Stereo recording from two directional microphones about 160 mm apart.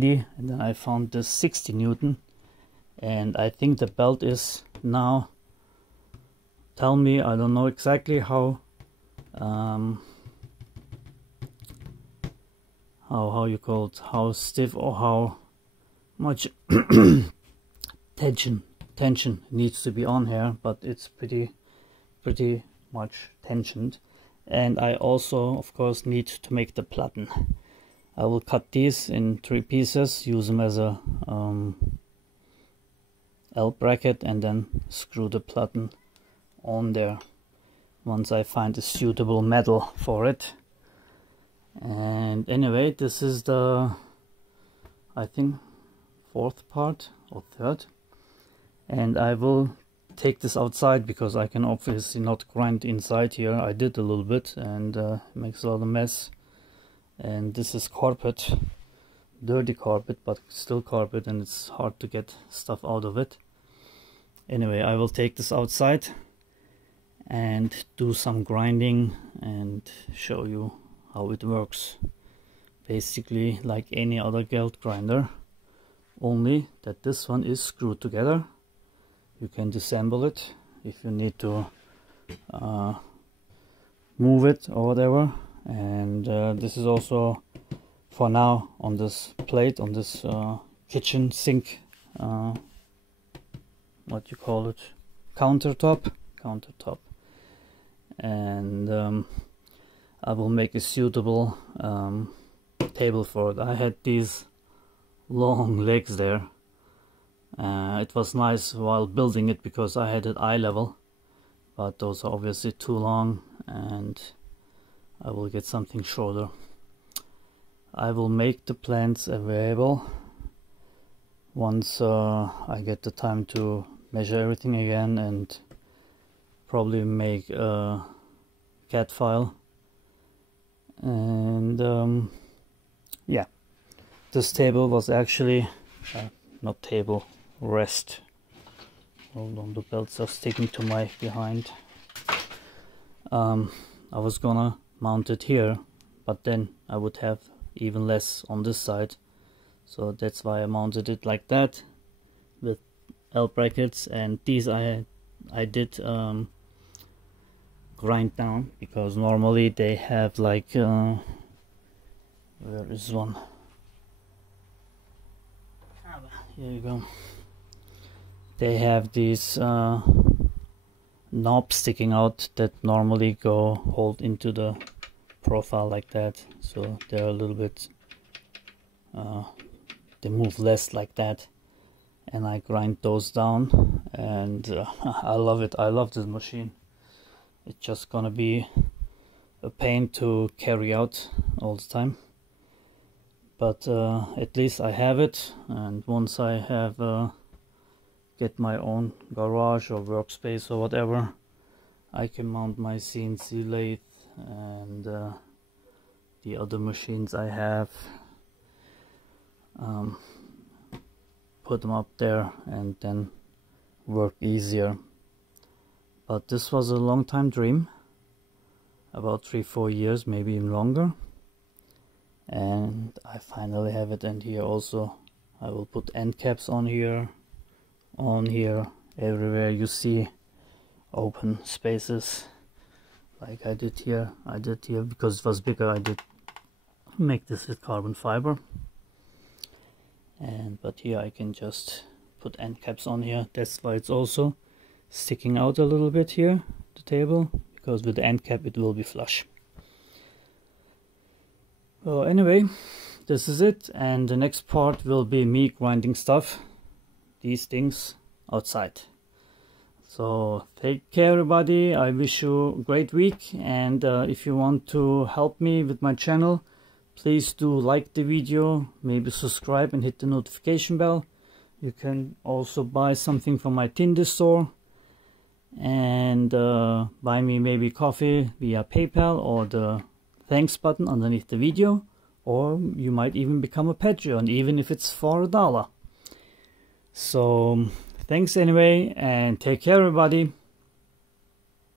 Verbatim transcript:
and then I found this sixty Newton, and I think the belt is now, tell me, I don't know exactly how um, how how you call it, how stiff or how much tension tension needs to be on here, but it's pretty pretty much tensioned. And I also of course need to make the platen. I will cut these in three pieces, use them as a um, L bracket, and then screw the platen on there once I find a suitable metal for it. And anyway, this is the, I think, fourth part or third, and I will take this outside because I can obviously not grind inside here. I did a little bit, and uh, it makes a lot of mess. And this is carpet, dirty carpet, but still carpet, and it's hard to get stuff out of it. Anyway, I will take this outside and do some grinding and show you how it works. Basically like any other gelt grinder, only that this one is screwed together. You can disassemble it if you need to uh, move it or whatever. And uh, this is also for now on this plate, on this uh, kitchen sink, uh, what you call it, countertop, countertop. And um, I will make a suitable um, table for it. I had these long legs there. Uh, it was nice while building it because I had it eye level, but those are obviously too long, and I will get something shorter. I will make the plans available once uh, I get the time to measure everything again, and probably make a C A D file. And um, yeah, this table was actually uh, not table, rest. Hold on, the belts are sticking to my behind. Um, I was gonna mount it here, but then I would have even less on this side, so that's why I mounted it like that with L brackets. And these I I did um, grind down, because normally they have like uh, where is one? Here you go. They have these uh, knobs sticking out that normally go hold into the profile like that, so they're a little bit uh, they move less like that, and I grind those down, and uh, I love it. I love this machine. It's just gonna be a pain to carry out all the time, but uh, at least I have it. And once I have uh, get my own garage or workspace or whatever, I can mount my C N C lathe and uh, the other machines I have, um, put them up there and then work easier. But this was a long time dream, about three four years, maybe even longer, and I finally have it. And here also I will put end caps on here, on here, everywhere you see open spaces like I did here. I did here because it was bigger. I did make this with carbon fiber, and but here I can just put end caps on here. That's why it's also sticking out a little bit here, the table, because with the end cap it will be flush. Well, anyway, this is it, and the next part will be me grinding stuff, these things, outside. So take care everybody, I wish you a great week, and uh, if you want to help me with my channel, please do like the video, maybe subscribe and hit the notification bell. You can also buy something from my Tinder store, and uh, buy me maybe coffee via PayPal or the thanks button underneath the video, or you might even become a Patreon, even if it's for a dollar. So thanks anyway, and take care everybody.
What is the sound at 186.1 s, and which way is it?
Speech, 15° right (ahead or behind).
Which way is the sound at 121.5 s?
25° right (ahead or behind).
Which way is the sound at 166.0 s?
50° right (ahead or behind).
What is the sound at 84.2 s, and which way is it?
Speech, 20° right (ahead or behind).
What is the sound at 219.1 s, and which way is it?
Speech, 30° right (ahead or behind).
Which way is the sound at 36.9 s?
35° right (ahead or behind).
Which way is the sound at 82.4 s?
30° right (ahead or behind).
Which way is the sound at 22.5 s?
20° right (ahead or behind).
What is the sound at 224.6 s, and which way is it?
Speech, 30° right (ahead or behind).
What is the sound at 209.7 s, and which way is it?
Speech, 30° right (ahead or behind).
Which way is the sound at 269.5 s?
30° right (ahead or behind).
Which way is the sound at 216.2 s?
30° right (ahead or behind).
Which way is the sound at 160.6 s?
30° right (ahead or behind).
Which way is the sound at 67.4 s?
50° right (ahead or behind).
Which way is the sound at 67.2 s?
50° right (ahead or behind).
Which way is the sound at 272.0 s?
15° right (ahead or behind).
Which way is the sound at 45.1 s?
30° right (ahead or behind).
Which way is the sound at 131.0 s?
30° right (ahead or behind).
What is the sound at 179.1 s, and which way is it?
Speech, 40° right (ahead or behind).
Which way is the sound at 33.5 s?
35° right (ahead or behind).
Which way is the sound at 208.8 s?
40° right (ahead or behind).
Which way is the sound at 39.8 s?
5° right (ahead or behind).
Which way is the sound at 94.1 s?
10° right (ahead or behind).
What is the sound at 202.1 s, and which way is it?
Speech, 30° right (ahead or behind).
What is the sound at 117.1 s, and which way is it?
Tick, 35° right (ahead or behind).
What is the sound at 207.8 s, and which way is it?
Speech, 25° right (ahead or behind).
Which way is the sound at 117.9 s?
35° right (ahead or behind).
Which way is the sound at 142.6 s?
25° right (ahead or behind).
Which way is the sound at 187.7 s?
35° right (ahead or behind).